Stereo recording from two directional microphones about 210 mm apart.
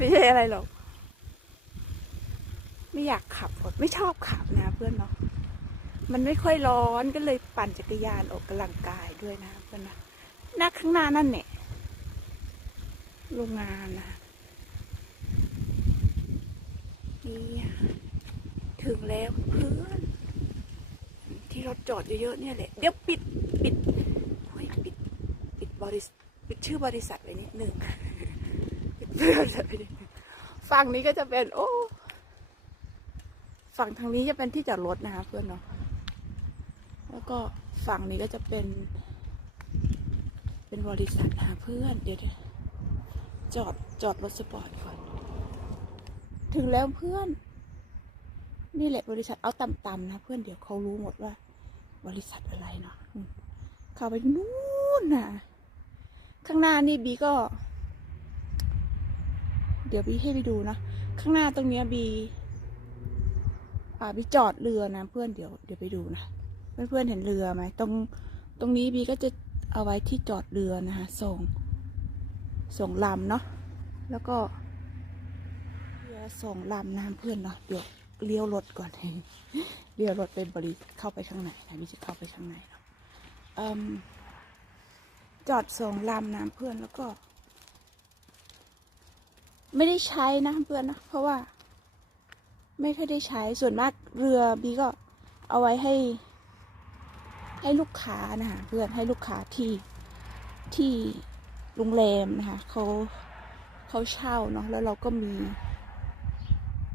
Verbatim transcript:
ไม่ใช่อะไรหรอกไม่อยากขับไม่ชอบขับนะเพื่อนเนาะมันไม่ค่อยร้อนก็เลยปั่นจักรยานออกกำลังกายด้วยนะเพื่อนนะหน้าข้างหน้านั่นเนี่ยโรงงานนะนี่ถึงแล้วเพื่อนที่รถจอดเยอะๆเนี่ยแหละเดี๋ยวปิดปิดโอ้ยปิดปิดบริษัทปิดชื่อบริษัทไปนิดหนึ่งปิดบริษัทไปนิดนึงฝั่งนี้ก็จะเป็นโอ้ฝั่งทางนี้จะเป็นที่จอดรถนะคะเพื่อนเนาะแล้วก็ฝั่งนี้ก็จะเป็นเป็นบริษัทนะคะเพื่อนเดี๋ยวจอดจอดรถสปอร์ตก่อนถึงแล้วเพื่อนนี่แหละบริษัทเอาต่ำๆนะเพื่อนเดี๋ยวเขารู้หมดว่าบริษัทอะไรเนาะเข้าไปนู่นน่ะข้างหน้านี่บีก็เดี๋ยวบีให้ไปดูนะข้างหน้าตรงนี้บีอ่าบีจอดเรือนะเพื่อนเดี๋ยวเดี๋ยวไปดูนะเพื่อนเพื่อนเห็นเรือไหมตรงตรงนี้บีก็จะเอาไว้ที่จอดเรือนะคะส่งส่งลำเนาะแล้วก็เรือส่งลำนะเพื่อนเนาะเดี๋ยวเลี้ยวรถก่อนเลี้ยวรถไปบริเข้าไปข้างในนะบีจะเข้าไปข้างในเนาะจอดส่งลำนะเพื่อนแล้วก็ไม่ได้ใช้นะเพื่อนนะเพราะว่าไม่ค่อยได้ใช้ส่วนมากเรือบีก็เอาไว้ให้ให้ลูกค้านะคะเพื่อนให้ลูกค้าที่ที่โรงแรมนะคะเขาเขาเช่าเนาะแล้วเราก็มี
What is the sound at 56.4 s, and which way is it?
Speech, 20° right (ahead or behind).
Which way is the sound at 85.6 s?
15° right (ahead or behind).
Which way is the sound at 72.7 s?
20° right (ahead or behind).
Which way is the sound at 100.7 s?
20° right (ahead or behind).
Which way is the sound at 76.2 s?
20° right (ahead or behind).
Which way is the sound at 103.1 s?
Centre (ahead or behind).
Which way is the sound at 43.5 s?
25° right (ahead or behind).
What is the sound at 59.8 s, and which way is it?
Speech, 20° right (ahead or behind).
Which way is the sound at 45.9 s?
15° right (ahead or behind).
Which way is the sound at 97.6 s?
20° right (ahead or behind).